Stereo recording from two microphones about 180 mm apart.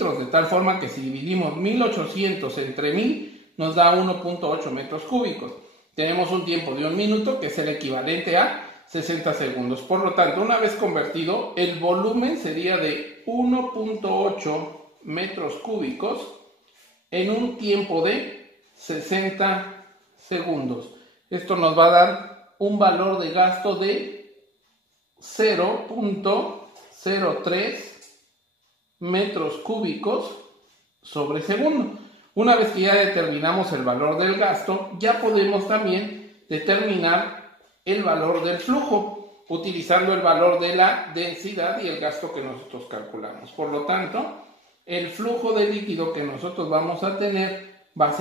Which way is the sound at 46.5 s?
35° right (ahead or behind).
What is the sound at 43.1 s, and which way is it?
A man's voice, 40° right (ahead or behind).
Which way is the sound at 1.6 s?
40° right (ahead or behind).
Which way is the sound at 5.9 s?
35° right (ahead or behind).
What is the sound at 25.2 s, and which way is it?
Speech, 25° right (ahead or behind).